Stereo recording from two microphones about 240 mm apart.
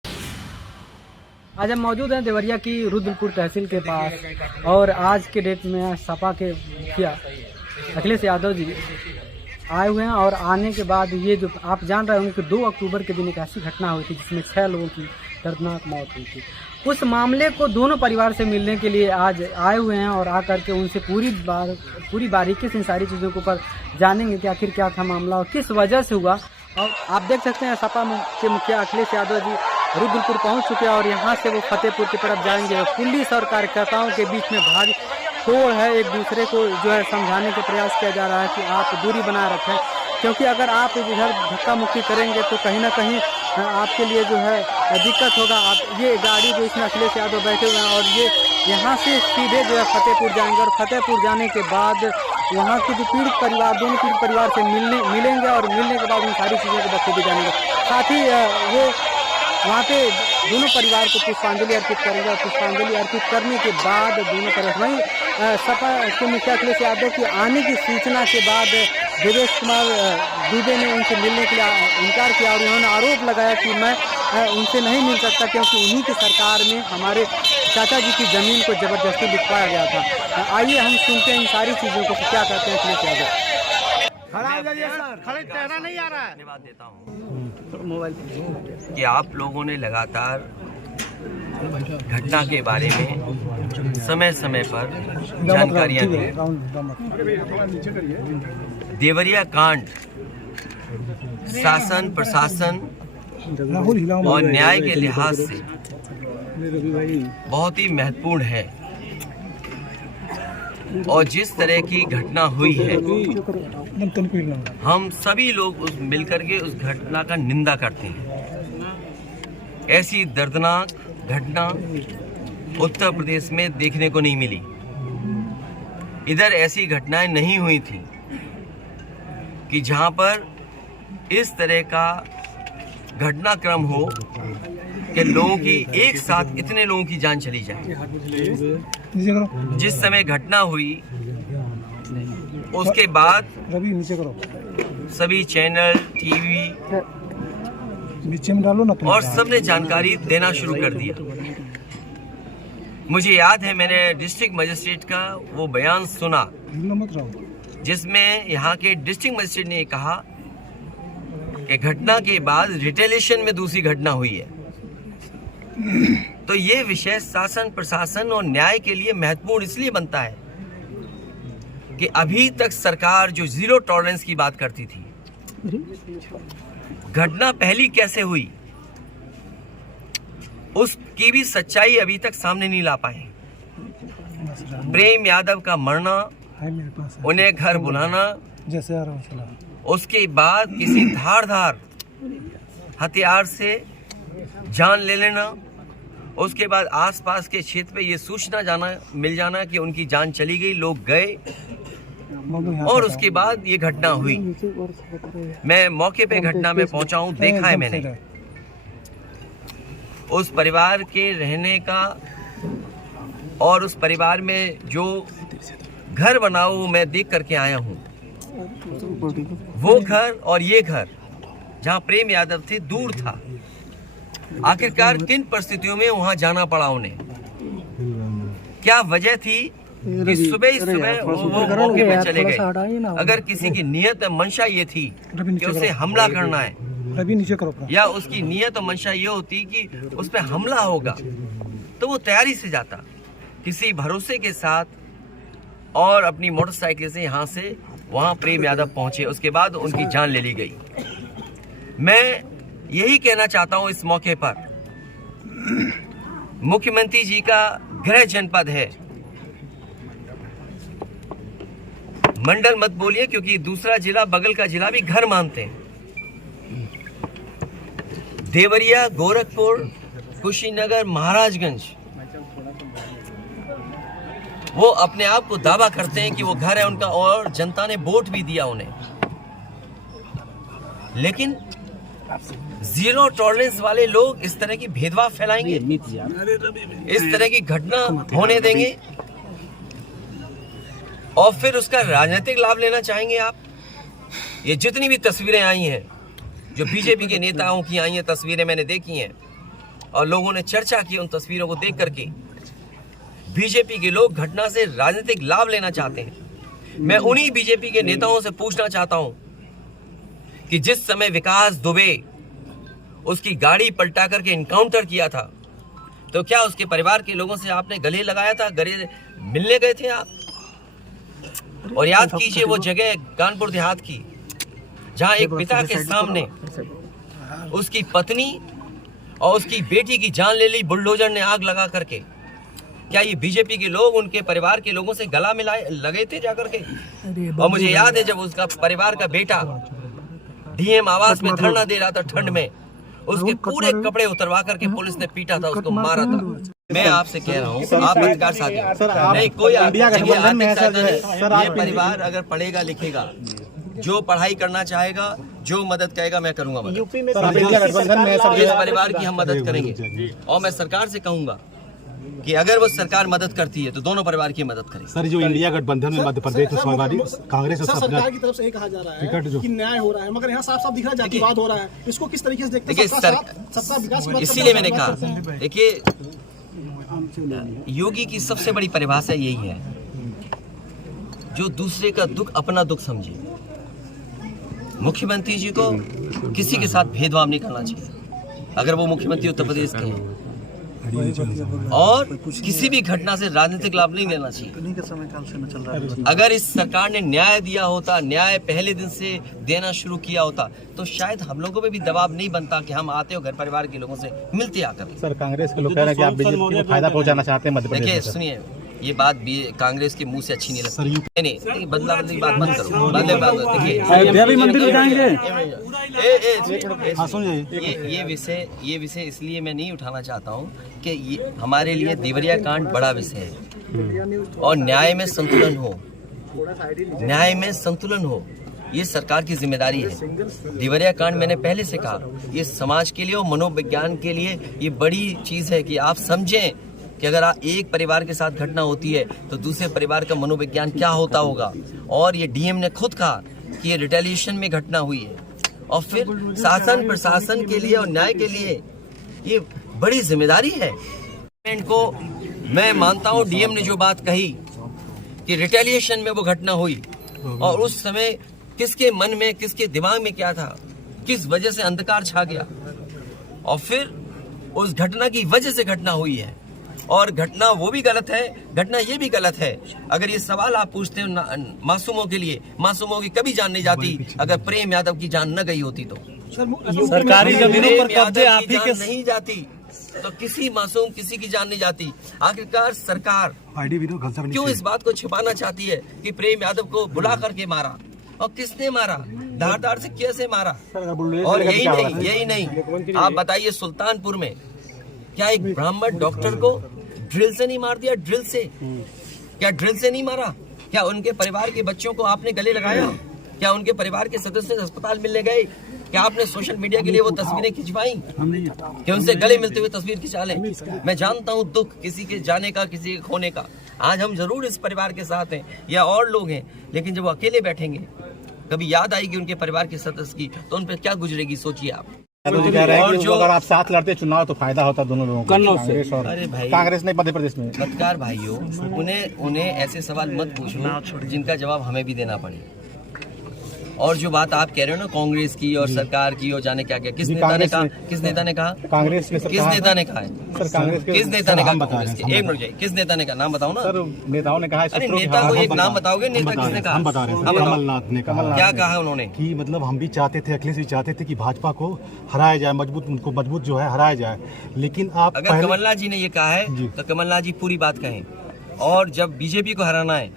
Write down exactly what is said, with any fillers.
आज हम मौजूद हैं देवरिया की रुद्रपुर तहसील के पास और आज के डेट में सपा के मुखिया अखिलेश यादव जी आए हुए हैं और आने के बाद ये जो आप जान रहे होंगे कि दो अक्टूबर के दिन एक ऐसी घटना हुई थी जिसमें छह लोगों की दर्दनाक मौत हुई थी। उस मामले को दोनों परिवार से मिलने के लिए आज आए हुए हैं और आकर के उनसे पूरी बार पूरी बारीकी से इन सारी चीज़ों के ऊपर जानेंगे कि आखिर क्या था मामला और किस वजह से हुआ। और आप देख सकते हैं सपा के मुखिया अखिलेश यादव जी रुद्रपुर पहुंच चुके हैं और यहाँ से वो फतेहपुर की तरफ जाएंगे। पुलिस और कार्यकर्ताओं के बीच में भाग तोड़ है, एक दूसरे को जो है समझाने का प्रयास किया जा रहा है कि आप दूरी बनाए रखें, क्योंकि अगर आप इधर धक्का मुक्की करेंगे तो कहीं ना कहीं आपके लिए जो है दिक्कत होगा। आप ये गाड़ी जो इसमें अखिलेश यादव बैठे हुए हैं और ये यहाँ से सीधे जो है फतेहपुर जाएंगे और फतेहपुर जाने के बाद यहाँ के जो पीड़ित परिवार दोनों पीड़ित परिवार से मिलने मिलेंगे और मिलने के बाद उन सारी चीज़ों को बखूबी जानेंगे। साथ ही वो वहाँ पे दोनों परिवार को पुष्पांजलि अर्पित करेंगे और पुष्पांजलि अर्पित करने के बाद दोनों परिवार वहीं सपा के मुखिया अखिलेश यादव के आने की सूचना के बाद देवेश कुमार दुबे ने उनसे मिलने के लिए इनकार किया और उन्होंने आरोप लगाया कि मैं उनसे नहीं मिल सकता क्योंकि उन्हीं की सरकार में हमारे चाचा जी की ज़मीन को ज़बरदस्ती लिखवाया गया था। आइए हम सुनते हैं इन सारी चीज़ों को क्या कहते हैं अखिलेश यादव। खड़े चेहरा नहीं आ रहा है। धन्यवाद देता हूँ मोबाइल कि आप लोगों ने लगातार घटना के बारे में समय समय पर जानकारियां दी। देवरिया कांड शासन प्रशासन और न्याय के लिहाज से बहुत ही महत्वपूर्ण है और जिस तरह की घटना हुई है हम सभी लोग उस मिलकर के उस घटना का निंदा करते हैं। ऐसी दर्दनाक घटना उत्तर प्रदेश में देखने को नहीं मिली। इधर ऐसी घटनाएं नहीं हुई थी कि जहां पर इस तरह का घटनाक्रम हो कि लोगों की एक साथ इतने लोगों की जान चली जाए। जिस समय घटना हुई उसके बाद सभी चैनल टीवी और सबने जानकारी देना शुरू कर दिया। मुझे याद है मैंने डिस्ट्रिक्ट मजिस्ट्रेट का वो बयान सुना जिसमें यहाँ के डिस्ट्रिक्ट मजिस्ट्रेट ने कहा कि घटना के बाद रिटेलिएशन में दूसरी घटना हुई है। तो ये विषय शासन प्रशासन और न्याय के लिए महत्वपूर्ण इसलिए बनता है कि अभी तक सरकार जो जीरो टॉलरेंस की बात करती थी, घटना पहली कैसे हुई उसकी भी सच्चाई अभी तक सामने नहीं ला पाए। प्रेम यादव का मरना, उन्हें घर बुलाना, उसके बाद किसी धारदार हथियार से जान ले लेना, उसके बाद आसपास के क्षेत्र पे ये सूचना जाना मिल जाना कि उनकी जान चली गई, लोग गए और उसके बाद ये घटना हुई। मैं मौके पे घटना में पहुंचा हूं, देखा है मैंने। उस परिवार के रहने का और उस परिवार में जो घर बना वो मैं देख करके आया हूं। वो घर और ये घर जहां प्रेम यादव थे दूर था। आखिरकार किन परिस्थितियों में वहां जाना पड़ा उन्हें, क्या वजह थी कि सुबह सुबह वो मौके पे चले गए। अगर किसी की नियत मंशा ये थी कि उसे हमला करना है या उसकी नियत और मंशा ये होती कि उस पर हमला होगा तो वो तैयारी से जाता किसी भरोसे के साथ और अपनी मोटरसाइकिल से यहाँ से वहाँ प्रेम यादव पहुंचे। उसके बाद उनकी जान ले ली गई। मैं यही कहना चाहता हूँ इस मौके पर, मुख्यमंत्री जी का गृह जनपद है, मंडल मत बोलिए क्योंकि दूसरा जिला बगल का जिला भी घर मानते हैं। देवरिया, गोरखपुर, कुशीनगर, महाराजगंज वो अपने आप को दावा करते हैं कि वो घर है उनका और जनता ने वोट भी दिया उन्हें। लेकिन जीरो टॉलरेंस वाले लोग इस तरह की भेदभाव फैलाएंगे, इस तरह की घटना होने देंगे और फिर उसका राजनीतिक लाभ लेना चाहेंगे आप। ये जितनी भी तस्वीरें आई हैं, जो बीजेपी के नेताओं की आई हैं तस्वीरें मैंने देखी हैं और लोगों ने चर्चा की उन तस्वीरों को देख करके, बीजेपी के लोग घटना से राजनीतिक लाभ लेना चाहते हैं। मैं उन्हीं बीजेपी के नेताओं से पूछना चाहता हूं कि जिस समय विकास दुबे उसकी गाड़ी पलटा करके इनकाउंटर किया था, तो क्या उसके परिवार के लोगों से आपने गले लगाया था, गले मिलने गए थे आप? और याद कीजिए वो जगह कानपुर देहात की जहां एक पिता के सामने उसकी पत्नी और उसकी बेटी की जान ले ली बुलडोजर ने आग लगा करके। क्या ये बीजेपी के लोग उनके परिवार के लोगों से गला मिलाए लगे थे जाकर के? और मुझे याद है जब उसका परिवार का बेटा डीएम आवास में धरना दे रहा था ठंड में, उसके पूरे कपड़े उतरवा करके पुलिस ने पीटा था, उसको मारा था। मैं आपसे कह रहा हूँ, आप पत्रकार साथी नहीं, कोई ये परिवार अगर पढ़ेगा लिखेगा, जो पढ़ाई करना चाहेगा, जो मदद कहेगा मैं करूंगा मदद। यूपी में इस परिवार की हम मदद करेंगे और मैं सरकार से कहूंगा कि अगर वो सरकार मदद करती है तो दोनों परिवार की मदद करें। सर, जो इंडिया गठबंधन में मध्य प्रदेश समाजवादी कांग्रेस सरकार की तरफ से कहा जा रहा है कि न्याय हो रहा है, मगर यहाँ साफ साफ दिख रहा है जातिवाद हो रहा है। इसको किस तरीके से देखते हैं? इसीलिए मैंने कहा, देखिए योगी की सबसे बड़ी परिभाषा यही है, जो दूसरे का दुख अपना दुख समझे। मुख्यमंत्री जी को किसी के साथ भेदभाव नहीं करना चाहिए अगर वो मुख्यमंत्री उत्तर प्रदेश के हैं, और किसी भी घटना से राजनीतिक लाभ नहीं लेना चाहिए। अगर इस सरकार ने न्याय दिया होता, न्याय पहले दिन से देना शुरू किया होता, तो शायद हम लोगों पे भी दबाव नहीं बनता कि हम आते हो घर परिवार के लोगों से मिलते आकर। सर, कांग्रेस के लोग कह रहे हैं कि आप बीजेपी को फायदा पहुंचाना चाहते हैं मध्य प्रदेश। देखिए सुनिए, ये बात भी कांग्रेस के मुंह से अच्छी नहीं लगती। नहीं, बदला बदली बात मत करो, बदले बात। देखिए ये विषय ये विषय इसलिए मैं नहीं उठाना चाहता हूँ कि ये हमारे लिए देवरिया कांड बड़ा विषय है और न्याय में संतुलन हो, न्याय में संतुलन हो, ये सरकार की जिम्मेदारी है। देवरिया कांड मैंने पहले से कहा, ये समाज के लिए और मनोविज्ञान के लिए ये बड़ी चीज है कि आप समझें कि अगर एक परिवार के साथ घटना होती है तो दूसरे परिवार का मनोविज्ञान क्या होता होगा। और ये डीएम ने खुद कहा कि ये रिटेलिएशन में घटना हुई है, और फिर शासन प्रशासन के लिए और न्याय के लिए ये बड़ी जिम्मेदारी है। को मैं मानता हूँ डीएम ने जो बात कही कि रिटेलिएशन में वो घटना हुई, और उस समय किसके मन में, किसके दिमाग में क्या था, किस वजह से अंधकार छा गया, और फिर उस घटना की वजह से घटना हुई है। और घटना वो भी गलत है, घटना ये भी गलत है। अगर ये सवाल आप पूछते हो मासूमों के लिए, मासूमों की कभी जान नहीं जाती अगर प्रेम यादव की जान न गई होती तो। सरकारी जमीनों पर कब्जे आप ही के नहीं जाती तो किसी मासूम किसी की जान नहीं जाती। आखिरकार सरकार क्यों इस बात को छुपाना चाहती है कि प्रेम यादव को बुला करके मारा, और किसने मारा, धार धार से कैसे मारा? और यही नहीं यही नहीं आप बताइए, सुल्तानपुर में क्या एक ब्राह्मण डॉक्टर को ड्रिल से नहीं मार दिया? ड्रिल से क्या ड्रिल से नहीं मारा? क्या उनके परिवार के बच्चों को आपने गले लगाया? क्या उनके परिवार के सदस्य अस्पताल मिलने गए? क्या आपने सोशल मीडिया के लिए वो तस्वीरें खिंचवाई कि उनसे गले मिलते हुए तस्वीर खिंचा लें? मैं जानता हूँ दुख किसी के जाने का, किसी के खोने का। आज हम जरूर इस परिवार के साथ हैं या और लोग हैं, लेकिन जब वो अकेले बैठेंगे कभी याद आएगी उनके परिवार के सदस्य की, तो उन पर क्या गुजरेगी सोचिए आप। और जो अगर आप साथ लड़ते चुनाव तो फायदा होता दोनों लोगों को। अरे भाई, कांग्रेस नहीं मध्य प्रदेश में। पत्रकार भाइयों, उन्हें उन्हें ऐसे सवाल मत पूछो जिनका जवाब हमें भी देना पड़े। और जो बात आप कह रहे हो ना कांग्रेस की और सरकार की और जाने क्या क्या, किस नेता ने कहा? किस नेता ने कहा? कांग्रेस किस नेता ने कहा है? किस नेता ने कहा कांग्रेस के? एक मिनट जाइए, किस नेता ने कहा? नाम बताओ ना। नेताओं ने कहा। अरे नेता को एक नाम बताओगे? नेता किसने कहा? हम बता रहे हैं। कमलनाथ ने कहा। क्या कहा उन्होंने? कि मतलब हम भी चाहते थे, अखिलेश भी चाहते थे कि भाजपा को हराया जाए, मजबूत उनको मजबूत जो है हराया जाए, लेकिन आप अगर कमलनाथ जी ने ये कहा है तो कमलनाथ जी पूरी बात कहें। और जब बीजेपी को हराना है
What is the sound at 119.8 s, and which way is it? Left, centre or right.
Speech, centre.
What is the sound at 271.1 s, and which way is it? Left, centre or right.
Speech, centre.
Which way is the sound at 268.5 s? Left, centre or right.
Centre.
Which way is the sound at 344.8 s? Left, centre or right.
Centre.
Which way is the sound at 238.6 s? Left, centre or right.
Centre.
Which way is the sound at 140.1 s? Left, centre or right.
Centre.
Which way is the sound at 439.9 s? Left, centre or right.
Centre.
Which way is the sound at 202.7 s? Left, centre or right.
Centre.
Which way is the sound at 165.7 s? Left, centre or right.
Centre.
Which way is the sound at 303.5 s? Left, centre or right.
Centre.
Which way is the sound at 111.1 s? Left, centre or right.
Centre.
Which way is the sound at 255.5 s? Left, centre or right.
Centre.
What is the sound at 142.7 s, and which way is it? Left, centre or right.
A man's voice, centre.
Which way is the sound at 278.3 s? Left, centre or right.
Centre.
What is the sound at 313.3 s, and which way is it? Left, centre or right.
A man's voice, centre.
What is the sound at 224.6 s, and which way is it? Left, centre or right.
A man's voice, centre.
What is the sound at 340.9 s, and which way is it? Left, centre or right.
A man's voice, centre.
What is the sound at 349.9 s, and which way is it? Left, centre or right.
Speech, centre.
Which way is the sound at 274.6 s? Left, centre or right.
Centre.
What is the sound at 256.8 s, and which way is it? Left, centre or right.
A man's voice, centre.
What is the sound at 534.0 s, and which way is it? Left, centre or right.
Speech, centre.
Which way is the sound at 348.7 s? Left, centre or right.
Left.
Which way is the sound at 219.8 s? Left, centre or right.
Centre.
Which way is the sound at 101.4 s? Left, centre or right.
Centre.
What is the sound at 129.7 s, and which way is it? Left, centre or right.
Speech, centre.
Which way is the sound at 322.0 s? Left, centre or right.
Centre.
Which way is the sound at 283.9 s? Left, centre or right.
Centre.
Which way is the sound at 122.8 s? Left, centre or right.
Centre.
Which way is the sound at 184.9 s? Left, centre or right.
Centre.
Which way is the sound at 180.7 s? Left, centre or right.
Centre.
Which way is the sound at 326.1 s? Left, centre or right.
Centre.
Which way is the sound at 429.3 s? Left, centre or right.
Centre.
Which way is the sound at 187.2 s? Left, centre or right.
Centre.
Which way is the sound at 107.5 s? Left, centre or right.
Centre.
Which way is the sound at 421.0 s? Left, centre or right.
Centre.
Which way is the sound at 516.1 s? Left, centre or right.
Left.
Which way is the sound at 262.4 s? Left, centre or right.
Centre.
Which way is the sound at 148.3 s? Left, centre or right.
Centre.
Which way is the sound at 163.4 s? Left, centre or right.
Centre.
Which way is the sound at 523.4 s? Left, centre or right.
Right.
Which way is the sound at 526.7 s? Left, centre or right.
Centre.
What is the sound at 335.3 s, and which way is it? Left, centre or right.
A man's voice, centre.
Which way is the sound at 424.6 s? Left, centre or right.
Centre.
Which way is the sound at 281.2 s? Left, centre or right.
Centre.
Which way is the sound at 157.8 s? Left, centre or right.
Centre.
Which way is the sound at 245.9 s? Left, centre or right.
Centre.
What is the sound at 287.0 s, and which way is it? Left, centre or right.
Speech, centre.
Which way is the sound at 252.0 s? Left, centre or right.
Centre.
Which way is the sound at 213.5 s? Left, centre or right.
Centre.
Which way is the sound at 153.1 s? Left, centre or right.
Centre.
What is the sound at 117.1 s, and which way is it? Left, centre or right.
Speech, centre.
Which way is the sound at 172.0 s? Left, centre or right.
Centre.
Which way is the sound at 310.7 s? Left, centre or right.
Centre.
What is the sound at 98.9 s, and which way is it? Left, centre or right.
Speech, centre.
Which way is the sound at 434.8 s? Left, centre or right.
Centre.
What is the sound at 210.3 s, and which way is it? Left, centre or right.
A man's voice, centre.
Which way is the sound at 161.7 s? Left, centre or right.
Centre.